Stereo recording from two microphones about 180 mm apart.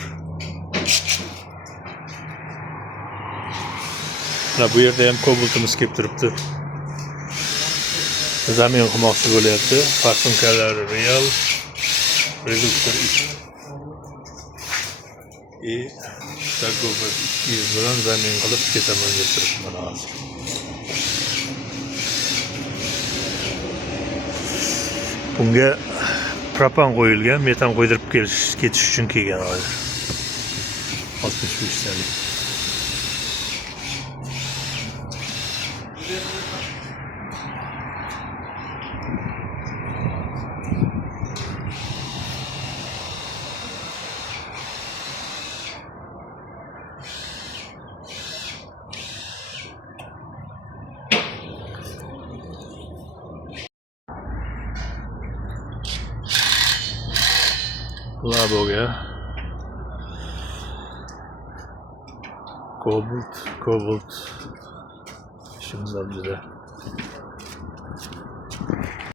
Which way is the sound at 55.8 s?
25° right (ahead or behind).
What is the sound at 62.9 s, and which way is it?
Speech, centre (ahead or behind).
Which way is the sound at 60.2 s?
5° left (ahead or behind).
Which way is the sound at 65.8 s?
Centre (ahead or behind).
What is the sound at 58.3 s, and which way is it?
Clang, 10° right (ahead or behind).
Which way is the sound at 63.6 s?
10° right (ahead or behind).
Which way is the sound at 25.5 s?
20° right (ahead or behind).